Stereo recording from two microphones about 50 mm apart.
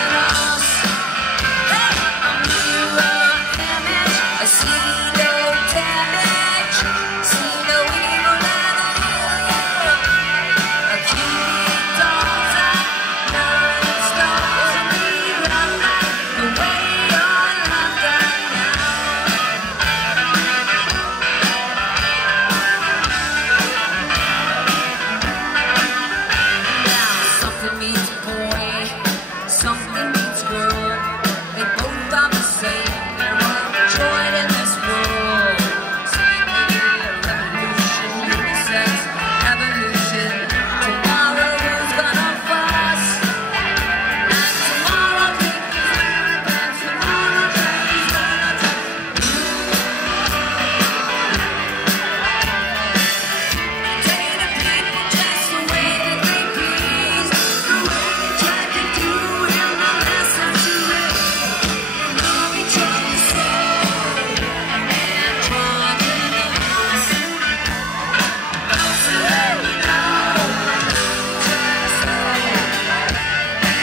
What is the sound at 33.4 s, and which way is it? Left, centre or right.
Music, right.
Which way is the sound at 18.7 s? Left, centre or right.
Centre.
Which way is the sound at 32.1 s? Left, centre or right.
Right.